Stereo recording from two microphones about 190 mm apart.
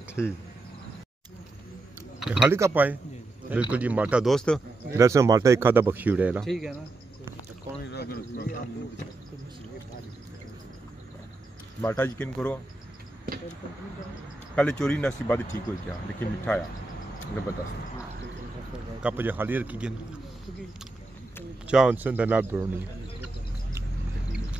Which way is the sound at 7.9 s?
60° left (ahead or behind).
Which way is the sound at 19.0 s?
10° right (ahead or behind).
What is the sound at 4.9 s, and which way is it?
Speech, 15° right (ahead or behind).